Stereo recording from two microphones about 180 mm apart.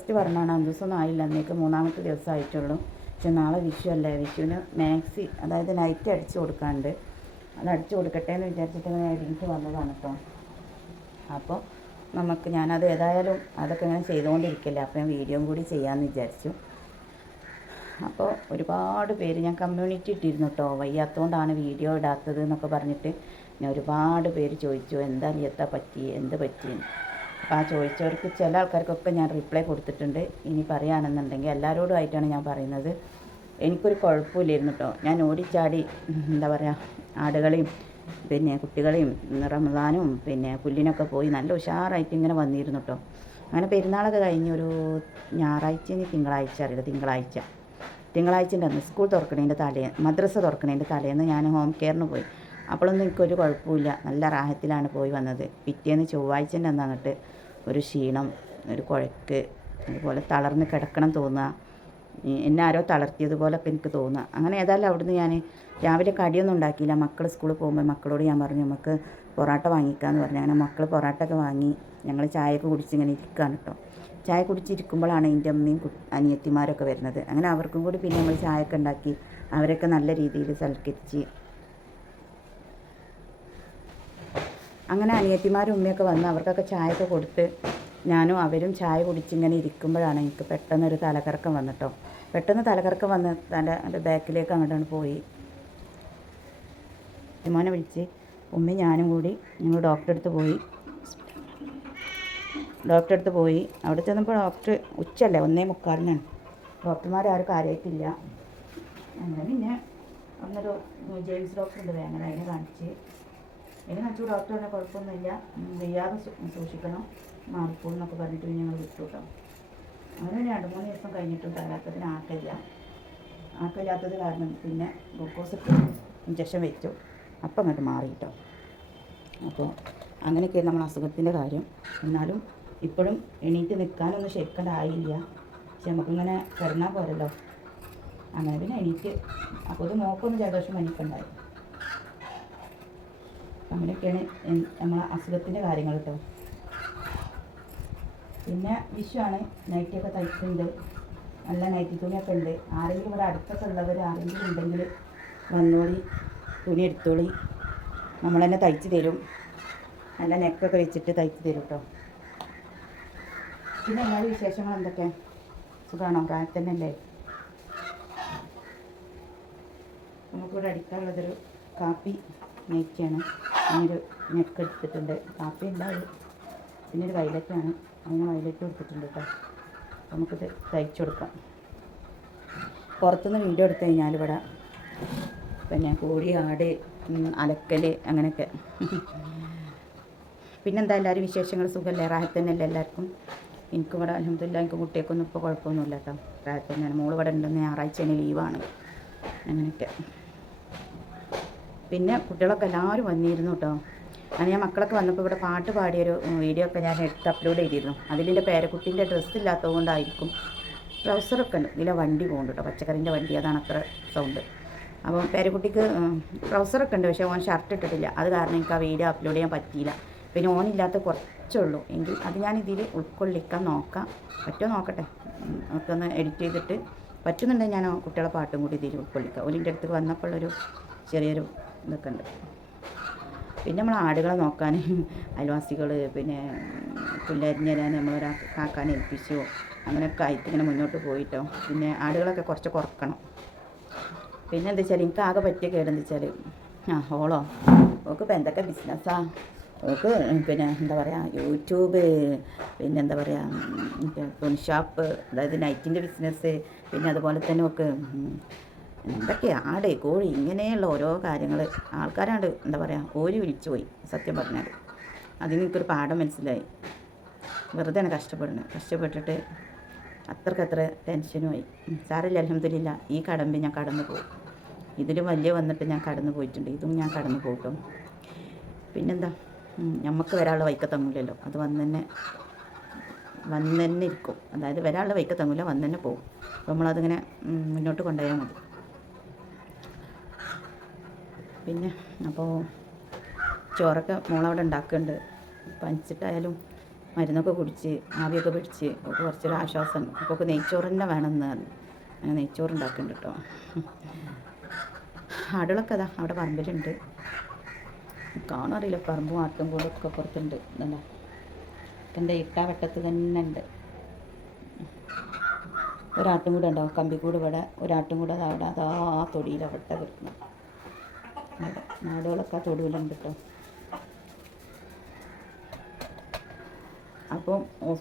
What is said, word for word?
First പറഞ്ഞാണ് അഞ്ച് ദിവസമൊന്നും ആയില്ല, അന്നേക്ക് മൂന്നാമത്തെ ദിവസം ആയിട്ടുള്ളൂ. പക്ഷെ നാളെ വിഷു അല്ലേ, വിഷുവിന് മാക്സി അതായത് നൈറ്റ് അടിച്ചു കൊടുക്കാണ്ട്, അത് അടിച്ചു കൊടുക്കട്ടെ എന്ന് വിചാരിച്ചിട്ട് ഇങ്ങനെ എഴുതിയിട്ട് വന്നതാണ് കേട്ടോ. അപ്പോൾ നമുക്ക് ഞാനത് ഏതായാലും അതൊക്കെ ഇങ്ങനെ ചെയ്തുകൊണ്ടിരിക്കില്ല, അപ്പോൾ ഞാൻ വീഡിയോയും കൂടി ചെയ്യാമെന്ന് വിചാരിച്ചു. അപ്പോൾ ഒരുപാട് പേര് ഞാൻ കമ്മ്യൂണിറ്റി ഇട്ടിരുന്നു കേട്ടോ, വയ്യാത്തതുകൊണ്ടാണ് വീഡിയോ ഇടാത്തത് എന്നൊക്കെ പറഞ്ഞിട്ട് ഞാൻ ഒരുപാട് പേര് ചോദിച്ചു എന്താ ലിയത്ത പറ്റി എന്ത് പറ്റിയെന്ന്. അപ്പോൾ ആ ചോദിച്ചവർക്ക് ചില ആൾക്കാർക്കൊക്കെ ഞാൻ റിപ്ലൈ കൊടുത്തിട്ടുണ്ട്. ഇനി പറയുകയാണെന്നുണ്ടെങ്കിൽ എല്ലാവരോടും ആയിട്ടാണ് ഞാൻ പറയുന്നത്. എനിക്കൊരു കുഴപ്പമില്ലായിരുന്നു കേട്ടോ, ഞാൻ ഓടിച്ചാടി എന്താ പറയുക ആടുകളെയും പിന്നെ കുട്ടികളെയും റമദാനും പിന്നെ പുല്ലിനൊക്കെ പോയി നല്ല ഉഷാറായിട്ട് ഇങ്ങനെ വന്നിരുന്നു കേട്ടോ. അങ്ങനെ പെരുന്നാളൊക്കെ കഴിഞ്ഞ് ഒരു ഞായറാഴ്ച തിങ്കളാഴ്ച അറിയില്ല തിങ്കളാഴ്ച തിങ്കളാഴ്ചൻ്റെ അന്ന് സ്കൂൾ തുറക്കണേൻ്റെ തലേ മദ്രസ തുറക്കണേൻ്റെ തലേന്ന് ഞാൻ ഹോം കെയറിന് പോയി. അപ്പോഴൊന്നും എനിക്കൊരു കുഴപ്പമില്ല, നല്ല റാഹത്തിലാണ് പോയി വന്നത്. പിറ്റേന്ന് ചൊവ്വാഴ്ചൻ്റെ അന്ന് അങ്ങോട്ട് ഒരു ക്ഷീണം, ഒരു കുഴക്ക്, അതുപോലെ തളർന്ന് കിടക്കണം തോന്നുക, എന്നെ ആരോ തളർത്തിയതുപോലൊക്കെ എനിക്ക് തോന്നുക. അങ്ങനെ ഏതായാലും അവിടുന്ന് ഞാൻ രാവിലെ കടിയൊന്നും ഉണ്ടാക്കിയില്ല. മക്കൾ സ്കൂളിൽ പോകുമ്പോൾ മക്കളോട് ഞാൻ പറഞ്ഞു നമുക്ക് പൊറോട്ട വാങ്ങിക്കാമെന്ന് പറഞ്ഞു. അങ്ങനെ മക്കൾ പൊറോട്ട ഒക്കെ വാങ്ങി ഞങ്ങൾ ചായയൊക്കെ കുടിച്ചിങ്ങനെ ഇരിക്കുകയാണ് കേട്ടോ. ചായ കുടിച്ചിരിക്കുമ്പോഴാണ് എൻ്റെ അമ്മയും അനിയത്തിമാരൊക്കെ വരുന്നത്. അങ്ങനെ അവർക്കും കൂടി പിന്നെ നമ്മൾ ചായയൊക്കെ ഉണ്ടാക്കി അവരൊക്കെ നല്ല രീതിയിൽ സൽക്കരിച്ച്, അങ്ങനെ അനിയത്തിമാരും ഉമ്മയൊക്കെ വന്ന് അവർക്കൊക്കെ ചായയൊക്കെ കൊടുത്ത് ഞാനും അവരും ചായ കുടിച്ചിങ്ങനെ ഇരിക്കുമ്പോഴാണ് എനിക്ക് പെട്ടെന്നൊരു തലകറക്കം വന്നിട്ടോ. പെട്ടെന്ന് തലകറക്കം വന്ന് തല എൻ്റെ ബാക്കിലേക്ക് അങ്ങോട്ടാണ് പോയി. മോനെ വിളിച്ച് ഉമ്മയും ഞാനും കൂടി ഞങ്ങൾ ഡോക്ടറെ അടുത്ത് പോയി ഡോക്ടറെ അടുത്ത് പോയി അവിടെ ചെന്നപ്പോൾ ഡോക്ടർ ഉച്ചല്ലേ ഒന്നേ മുക്കാലിനാണ്, ഡോക്ടർമാരാരും കാര്യമായിട്ടില്ല. അങ്ങനെ പിന്നെ അന്നൊരു ജെയിംസ് ഡോക്ടറുണ്ട് വേങ്ങര, അതിനെ കാണിച്ച് അതിനെ കാണിച്ചു. ഡോക്ടർ പറഞ്ഞാൽ കുഴപ്പമൊന്നുമില്ല, വെയ്യാതെ സൂക്ഷിക്കണം, മാറിപ്പോകും എന്നൊക്കെ പറഞ്ഞിട്ട് ഞങ്ങൾ വിട്ടു കേട്ടോ. അങ്ങനെ രണ്ട് മൂന്ന് ദിവസം കഴിഞ്ഞിട്ടും തലകറക്കത്തിന് ആക്കില്ല ആക്കില്ലാത്തത് കാരണം പിന്നെ ഗ്ലൂക്കോസ് ഇഞ്ചക്ഷൻ വെച്ചു, അപ്പം അങ്ങോട്ട് മാറി കേട്ടോ. അപ്പോൾ അങ്ങനെയൊക്കെയാണ് നമ്മൾ അസുഖത്തിൻ്റെ കാര്യം. എന്നാലും ഇപ്പോഴും എണീറ്റ് നിൽക്കാനൊന്നും ശരിക്കണ്ടായില്ല, പക്ഷെ നമുക്കിങ്ങനെ കിടന്നാൽ പോരല്ലോ. അങ്ങനെ പിന്നെ എണീറ്റ് അപ്പോൾ ഇത് നോക്കൊന്നും ജലദോഷം പനിക്കുണ്ടായി. അങ്ങനെയൊക്കെയാണ് നമ്മളെ അസുഖത്തിൻ്റെ കാര്യങ്ങൾ കേട്ടോ. പിന്നെ വിഷുവാണ്, നൈറ്റിയൊക്കെ തയ്ക്കുന്നുണ്ട്, നല്ല നൈറ്റി തുണിയൊക്കെ ഉണ്ട്. ആരെങ്കിലും ഇവിടെ അടുത്തൊക്കെ ഉള്ളവർ ആരെങ്കിലും ഉണ്ടെങ്കിൽ വന്നോളി, തുണി എടുത്തോളി, നമ്മൾ തന്നെ തയ്ച്ച് തരും. നല്ല നെക്കൊക്കെ വെച്ചിട്ട് തയ്ച്ച് തരും കേട്ടോ. പിന്നെ എല്ലാ വിശേഷങ്ങൾ എന്തൊക്കെ? സുഖമാണോ? പ്രായം തന്നെയല്ലേ? നമുക്കിവിടെ അടിക്കാനുള്ളതൊരു കാപ്പി മേക്കാണ്. അതിനൊരു നെക്ക് എടുത്തിട്ടുണ്ട്. കാപ്പി ഉണ്ടാവും. പിന്നെ ഒരു വയലറ്റാണ്. അതിന് വയലറ്റ് കൊടുത്തിട്ടുണ്ട് കേട്ടോ. നമുക്കിത് തയ്ച്ചു കൊടുക്കാം. പുറത്തുനിന്ന് വീഡിയോ എടുത്തു കഴിഞ്ഞാൽ ഇവിടെ പിന്നെ കോഴി, ആട്, അലക്കൽ അങ്ങനെയൊക്കെ. പിന്നെന്താ എല്ലാവരും വിശേഷങ്ങൾ? സുഖമല്ലേ? റാഹത്ത് തന്നെയല്ലേ എല്ലാവർക്കും? എനിക്കിവിടെ അൽഹംദുലില്ലാ എനിക്ക് കുട്ടികൾക്കൊന്നും ഇപ്പോൾ കുഴപ്പമൊന്നുമില്ല കേട്ടോ. റാഹത്ത് തന്നെയാണ്. മോൾ ഇവിടെ ഉണ്ടെന്ന് ഞായറാഴ്ച തന്നെ ലീവാണ്. അങ്ങനെയൊക്കെ. പിന്നെ കുട്ടികളൊക്കെ എല്ലാവരും വന്നിരുന്നു കേട്ടോ. അത് ഞാൻ മക്കളൊക്കെ വന്നപ്പോൾ ഇവിടെ പാട്ട് പാടിയൊരു വീഡിയോ ഒക്കെ ഞാൻ എടുത്ത് അപ്ലോഡ് ചെയ്തിരുന്നു. അതിലെൻ്റെ പേരക്കുട്ടീൻ്റെ ഡ്രസ്സ് ഇല്ലാത്തത് കൊണ്ടായിരിക്കും. ട്രൗസറൊക്കെ ഉണ്ട്. ഇതിലെ വണ്ടി പോകുന്നുണ്ട് കേട്ടോ. പച്ചക്കറിൻ്റെ വണ്ടി. അതാണ് അത്ര സൗണ്ട്. അപ്പം പേരക്കുട്ടിക്ക് ട്രൗസറൊക്കെ ഉണ്ട്. പക്ഷേ ഓൻ ഷർട്ട് ഇട്ടിട്ടില്ല. അത് കാരണം എനിക്ക് ആ വീഡിയോ അപ്ലോഡ് ചെയ്യാൻ പറ്റിയില്ല. പിന്നെ ഓനില്ലാത്ത കുറച്ചേ ഉള്ളൂ. എങ്കിൽ അത് ഞാൻ ഇതിൽ ഉൾക്കൊള്ളിക്കാൻ നോക്കാം. പറ്റുമോ നോക്കട്ടെ. നമുക്കൊന്ന് എഡിറ്റ് ചെയ്തിട്ട് പറ്റുന്നുണ്ടെങ്കിൽ ഞാൻ കുട്ടികളെ പാട്ടും കൂടി ഇതിൽ ഉൾക്കൊള്ളിക്കാം. ഓനിൻ്റെ അടുത്ത് വന്നപ്പോഴൊരു ചെറിയൊരു ഇതൊക്കെ ഉണ്ട്. പിന്നെ നമ്മൾ ആടുകളെ നോക്കാൻ അയൽവാസികൾ പിന്നെ പുല്ലരിഞ്ഞ് തരാൻ നമ്മളൊരാ കാക്കാൻ ഏൽപ്പിച്ചോ അങ്ങനെയൊക്കെ ആയിട്ട് ഇങ്ങനെ മുന്നോട്ട് പോയിട്ടോ. പിന്നെ ആടുകളൊക്കെ കുറച്ച് കുറക്കണം. പിന്നെ എന്താ വെച്ചാൽ എനിക്ക് ആകെ പറ്റിയ കേടെന്ന് വെച്ചാൽ ആ ഓളോ ഓൾക്ക് ഇപ്പോൾ എന്തൊക്കെ ബിസിനസ്സാണ്. ഓൾക്ക് പിന്നെ എന്താ പറയുക യൂട്യൂബ്, പിന്നെ എന്താ പറയുക തുണി ഷോപ്പ്, അതായത് നൈറ്റിൻ്റെ ബിസിനസ്, പിന്നെ അതുപോലെ തന്നെ ഒക്കെ എന്തൊക്കെയാണ് ആട്, കോഴി, ഇങ്ങനെയുള്ള ഓരോ കാര്യങ്ങൾ ആൾക്കാരാണ്ട് എന്താ പറയുക ഓര് വിളിച്ചു പോയി. സത്യം പറഞ്ഞാൽ അതിന് എനിക്കൊരു പാഠം മനസ്സിലായി. വെറുതെയാണ് കഷ്ടപ്പെടുന്നത്. കഷ്ടപ്പെട്ടിട്ട് അത്രക്കത്ര ടെൻഷനുമായി. സാരമില്ല, അൽഹംദുലില്ലാ ഈ കടമ്പ് ഞാൻ കടന്നു പോകും. ഇതിലും വലിയ വന്നിട്ട് ഞാൻ കടന്നു പോയിട്ടുണ്ട്. ഇതും ഞാൻ കടന്നു പോകും. പിന്നെന്താ, നമുക്ക് വരാനുള്ള വൈക്ക തങ്ങൂലല്ലോ. അത് വന്ന് തന്നെ വന്ന് തന്നെ ഇരിക്കും. അതായത് വരാനുള്ള വൈക്ക തങ്ങൂല, വന്ന് തന്നെ പോകും. അപ്പോൾ നമ്മളതിങ്ങനെ മുന്നോട്ട് കൊണ്ടുപോയാൽ മതി. പിന്നെ അപ്പോൾ ചോറൊക്കെ മോളവിടെ ഉണ്ടാക്കുന്നുണ്ട്. പനിച്ചിട്ടായാലും മരുന്നൊക്കെ കുടിച്ച് ആവിയൊക്കെ പിടിച്ച് കുറച്ചൊരു ആശ്വാസം. അപ്പോൾ നെയ്ച്ചോറ് തന്നെ വേണമെന്ന് പറഞ്ഞു. അങ്ങനെ നെയ്ച്ചോറ് ഉണ്ടാക്കുന്നുണ്ട് കേട്ടോ. ആടുകളൊക്കെ അതാ അവിടെ പറമ്പിലുണ്ട്. കാണാറില്ല, പറമ്പ് മാറ്റം കൂടെ ഒക്കെ പുറത്തുണ്ട്. എന്താ എൻ്റെ ഇട്ടാവട്ടത്ത് തന്നെ ഉണ്ട്. ഒരാട്ടും കൂടെ ഉണ്ടാവും. കമ്പിക്കൂട് ഇവിടെ, ഒരാട്ടും കൂടെ അവിടെ അതാ തൊടിയിൽ അവിടെ വരുന്നു. നാടുകളൊക്കെ തൊടുവിലുണ്ട് കേട്ടോ. അപ്പം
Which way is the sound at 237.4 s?
5° left (ahead or behind).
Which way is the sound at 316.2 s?
30° left (ahead or behind).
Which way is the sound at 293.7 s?
Centre (ahead or behind).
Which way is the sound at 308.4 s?
Centre (ahead or behind).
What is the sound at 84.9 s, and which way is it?
Speech, 10° left (ahead or behind).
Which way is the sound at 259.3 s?
5° right (ahead or behind).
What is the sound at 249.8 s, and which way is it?
Speech, 20° right (ahead or behind).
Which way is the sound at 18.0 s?
10° left (ahead or behind).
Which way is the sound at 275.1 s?
5° right (ahead or behind).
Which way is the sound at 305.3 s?
Centre (ahead or behind).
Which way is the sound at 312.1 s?
35° left (ahead or behind).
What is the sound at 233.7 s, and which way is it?
A woman's voice, 5° left (ahead or behind).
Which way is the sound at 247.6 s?
10° left (ahead or behind).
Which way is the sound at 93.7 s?
10° left (ahead or behind).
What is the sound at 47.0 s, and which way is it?
Speech, 5° left (ahead or behind).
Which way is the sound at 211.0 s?
Centre (ahead or behind).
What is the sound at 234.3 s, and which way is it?
Speech, centre (ahead or behind).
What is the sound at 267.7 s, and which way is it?
Speech, 5° right (ahead or behind).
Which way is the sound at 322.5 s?
40° left (ahead or behind).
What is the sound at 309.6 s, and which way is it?
Speech, 25° left (ahead or behind).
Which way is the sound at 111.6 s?
5° left (ahead or behind).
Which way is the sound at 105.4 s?
30° left (ahead or behind).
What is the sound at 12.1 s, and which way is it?
Speech, 10° left (ahead or behind).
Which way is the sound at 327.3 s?
15° left (ahead or behind).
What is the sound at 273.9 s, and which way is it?
Speech, 20° left (ahead or behind).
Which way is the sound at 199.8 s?
5° left (ahead or behind).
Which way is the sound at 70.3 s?
10° left (ahead or behind).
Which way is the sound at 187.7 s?
5° left (ahead or behind).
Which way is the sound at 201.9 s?
5° right (ahead or behind).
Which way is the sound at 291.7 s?
Centre (ahead or behind).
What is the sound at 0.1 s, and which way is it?
Speech, 10° left (ahead or behind).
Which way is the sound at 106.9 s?
15° left (ahead or behind).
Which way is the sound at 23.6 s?
5° left (ahead or behind).